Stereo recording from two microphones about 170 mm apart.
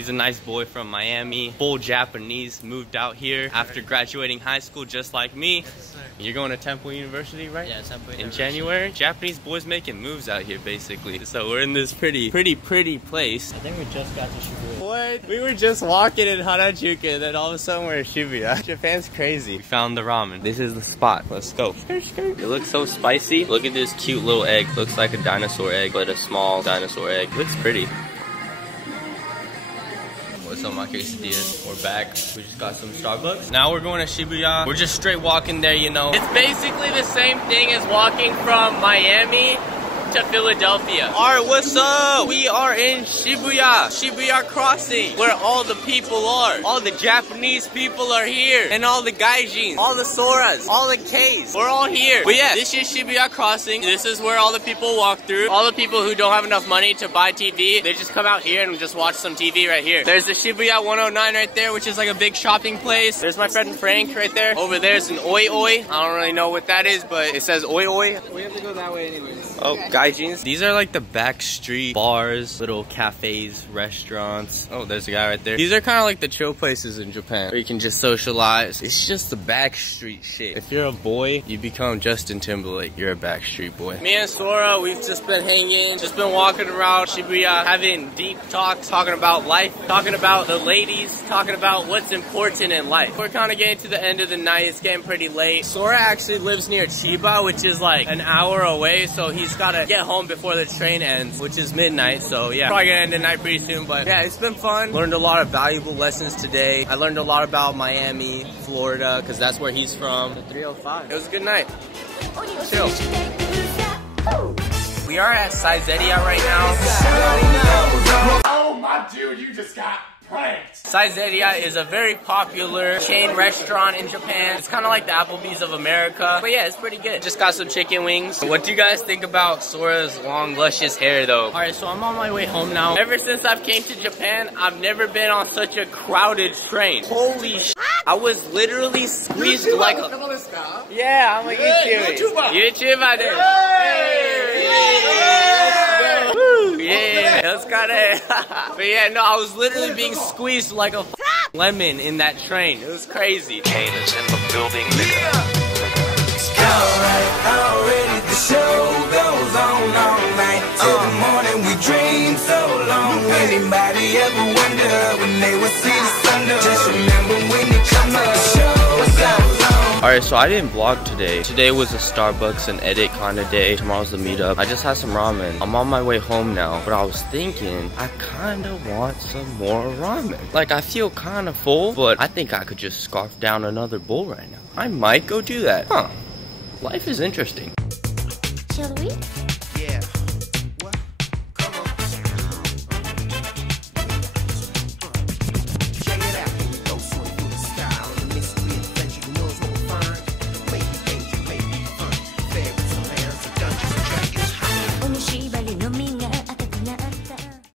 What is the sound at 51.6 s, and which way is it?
Speech, centre (ahead or behind).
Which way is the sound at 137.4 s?
10° right (ahead or behind).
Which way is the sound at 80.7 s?
35° left (ahead or behind).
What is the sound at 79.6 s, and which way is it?
Speech, 15° left (ahead or behind).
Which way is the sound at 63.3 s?
15° left (ahead or behind).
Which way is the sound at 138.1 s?
10° right (ahead or behind).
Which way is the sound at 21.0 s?
Centre (ahead or behind).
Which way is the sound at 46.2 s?
Centre (ahead or behind).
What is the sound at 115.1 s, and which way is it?
Speech, 15° right (ahead or behind).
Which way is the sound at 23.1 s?
10° left (ahead or behind).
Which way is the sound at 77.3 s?
25° left (ahead or behind).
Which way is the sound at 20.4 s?
15° right (ahead or behind).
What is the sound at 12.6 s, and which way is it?
Speech, 20° left (ahead or behind).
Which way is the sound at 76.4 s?
15° left (ahead or behind).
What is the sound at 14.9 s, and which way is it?
Speech, 30° left (ahead or behind).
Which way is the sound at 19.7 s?
Centre (ahead or behind).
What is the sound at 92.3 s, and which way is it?
Speech, 10° right (ahead or behind).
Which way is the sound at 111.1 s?
15° right (ahead or behind).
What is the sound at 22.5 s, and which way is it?
Speech, 10° left (ahead or behind).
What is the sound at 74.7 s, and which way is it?
Speech, 5° left (ahead or behind).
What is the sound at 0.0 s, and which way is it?
Speech, 10° right (ahead or behind).